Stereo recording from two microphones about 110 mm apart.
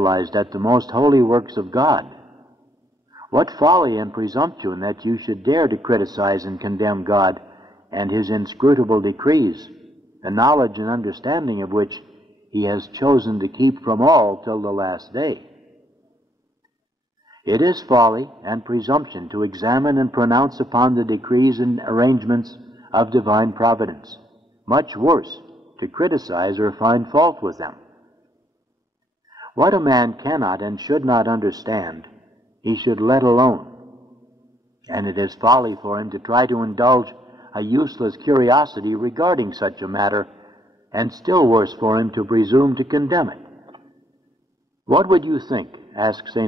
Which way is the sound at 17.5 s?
35° right (ahead or behind).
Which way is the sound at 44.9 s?
45° right (ahead or behind).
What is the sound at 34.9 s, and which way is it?
A man's voice, 35° right (ahead or behind).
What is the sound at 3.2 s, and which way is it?
Speech, 35° right (ahead or behind).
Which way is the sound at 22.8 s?
40° right (ahead or behind).